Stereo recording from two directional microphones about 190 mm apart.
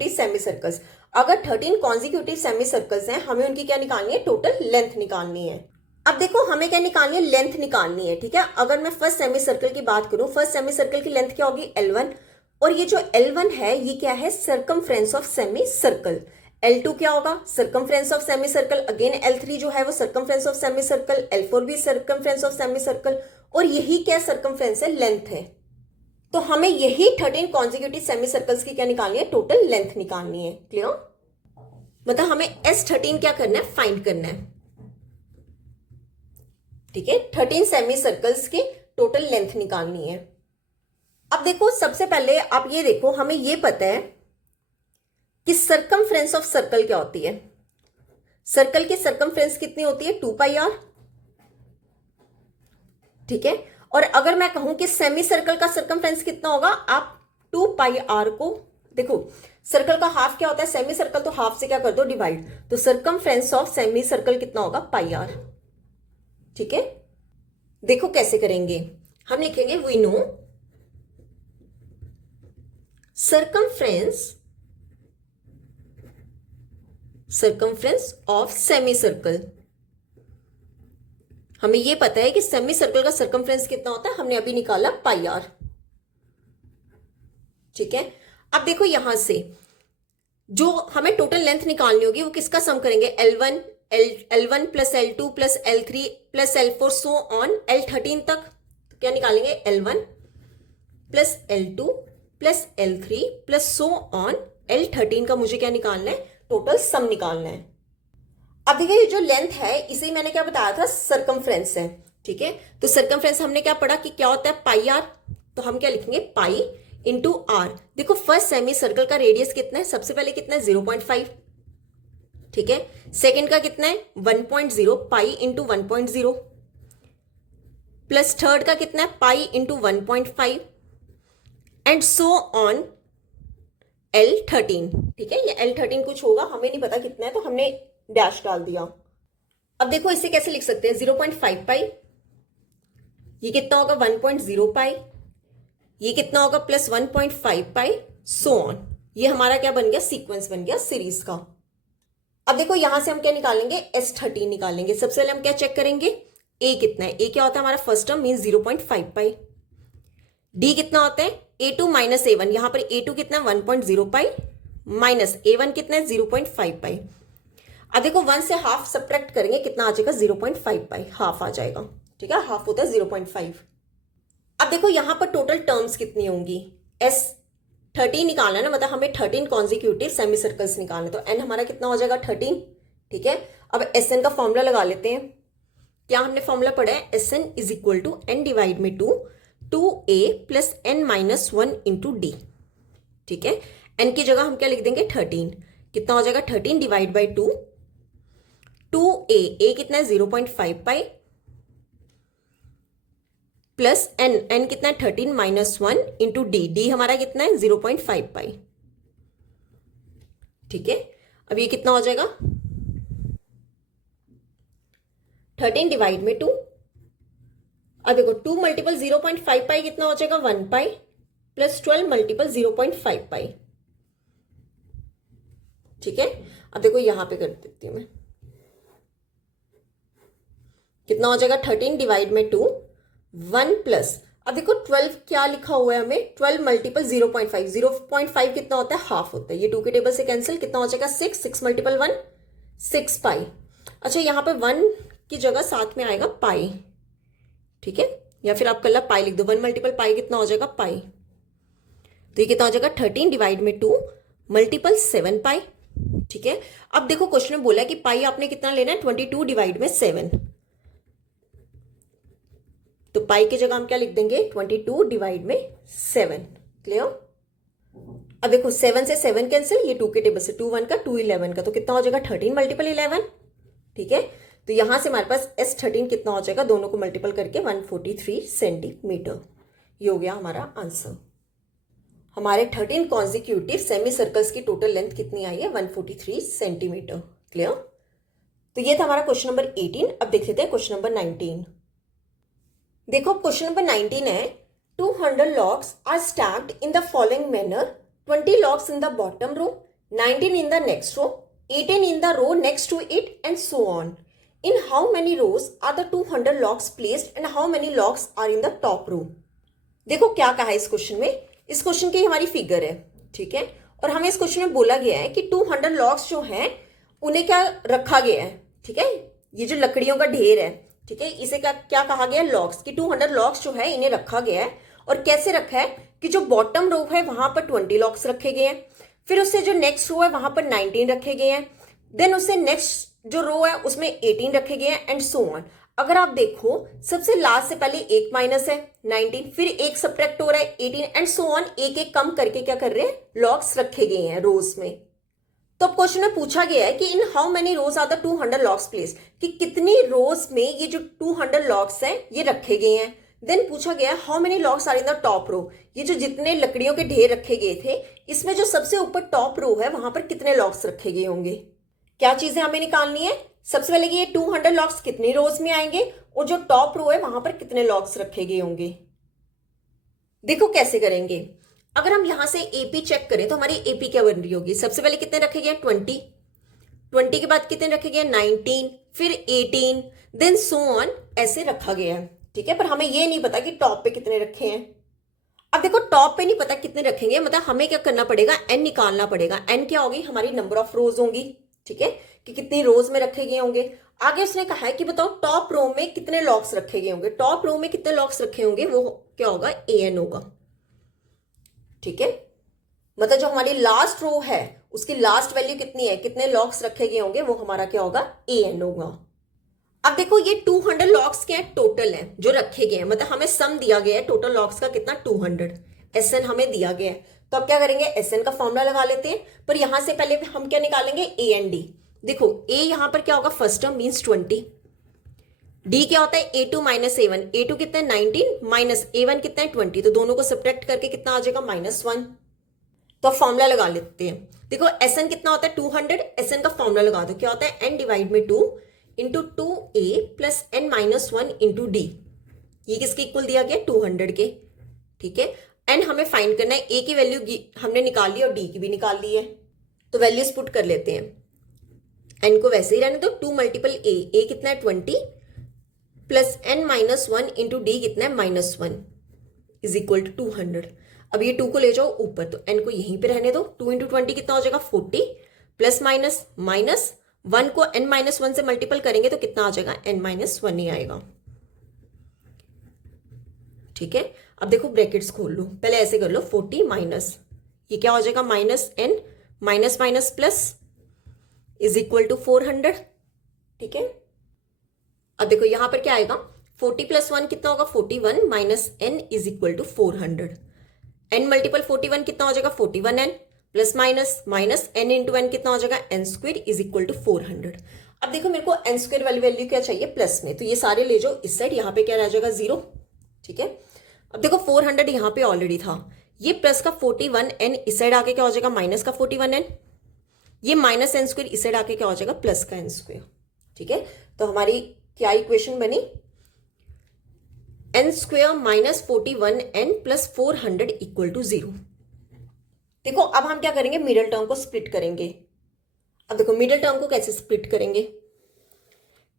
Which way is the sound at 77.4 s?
65° right (ahead or behind).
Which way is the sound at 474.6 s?
60° right (ahead or behind).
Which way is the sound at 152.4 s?
20° right (ahead or behind).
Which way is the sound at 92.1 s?
55° right (ahead or behind).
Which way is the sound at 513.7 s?
25° right (ahead or behind).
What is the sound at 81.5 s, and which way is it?
A woman's voice, 60° right (ahead or behind).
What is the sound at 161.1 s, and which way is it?
A woman's voice, 50° right (ahead or behind).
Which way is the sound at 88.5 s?
45° right (ahead or behind).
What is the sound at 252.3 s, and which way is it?
Speech, 45° right (ahead or behind).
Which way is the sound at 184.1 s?
10° right (ahead or behind).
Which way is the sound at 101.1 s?
65° right (ahead or behind).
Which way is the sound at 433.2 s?
10° right (ahead or behind).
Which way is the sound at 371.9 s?
65° right (ahead or behind).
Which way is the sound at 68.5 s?
35° right (ahead or behind).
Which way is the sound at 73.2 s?
65° right (ahead or behind).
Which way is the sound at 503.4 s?
20° right (ahead or behind).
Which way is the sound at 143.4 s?
40° right (ahead or behind).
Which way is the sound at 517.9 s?
55° right (ahead or behind).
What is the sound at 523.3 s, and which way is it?
A woman's voice, 10° right (ahead or behind).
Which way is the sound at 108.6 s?
15° right (ahead or behind).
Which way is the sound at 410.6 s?
50° right (ahead or behind).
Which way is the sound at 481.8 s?
55° right (ahead or behind).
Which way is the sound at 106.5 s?
20° right (ahead or behind).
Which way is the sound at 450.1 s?
25° right (ahead or behind).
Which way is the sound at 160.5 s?
55° right (ahead or behind).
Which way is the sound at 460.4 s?
45° right (ahead or behind).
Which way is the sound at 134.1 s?
50° right (ahead or behind).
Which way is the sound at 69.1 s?
65° right (ahead or behind).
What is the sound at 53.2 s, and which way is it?
A woman's voice, 10° right (ahead or behind).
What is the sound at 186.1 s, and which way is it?
A woman's voice, 60° right (ahead or behind).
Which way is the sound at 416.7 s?
40° right (ahead or behind).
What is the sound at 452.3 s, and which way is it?
A woman's voice, 50° right (ahead or behind).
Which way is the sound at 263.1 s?
40° right (ahead or behind).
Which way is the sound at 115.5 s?
60° right (ahead or behind).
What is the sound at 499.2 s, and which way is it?
A woman's voice, 15° right (ahead or behind).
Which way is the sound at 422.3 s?
60° right (ahead or behind).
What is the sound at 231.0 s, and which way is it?
A woman's voice, 25° right (ahead or behind).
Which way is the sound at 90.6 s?
60° right (ahead or behind).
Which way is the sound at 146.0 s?
40° right (ahead or behind).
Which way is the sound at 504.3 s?
40° right (ahead or behind).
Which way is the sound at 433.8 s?
40° right (ahead or behind).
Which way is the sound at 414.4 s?
65° right (ahead or behind).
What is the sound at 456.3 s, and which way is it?
A woman's voice, 45° right (ahead or behind).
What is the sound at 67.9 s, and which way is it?
A woman's voice, 15° right (ahead or behind).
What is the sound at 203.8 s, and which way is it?
A woman's voice, 55° right (ahead or behind).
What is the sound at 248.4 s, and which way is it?
Speech, 60° right (ahead or behind).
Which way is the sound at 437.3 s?
65° right (ahead or behind).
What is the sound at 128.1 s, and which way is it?
A woman's voice, 60° right (ahead or behind).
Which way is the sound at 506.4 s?
55° right (ahead or behind).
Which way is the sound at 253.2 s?
45° right (ahead or behind).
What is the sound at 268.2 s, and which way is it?
A woman's voice, 10° right (ahead or behind).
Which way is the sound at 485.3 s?
55° right (ahead or behind).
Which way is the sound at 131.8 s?
55° right (ahead or behind).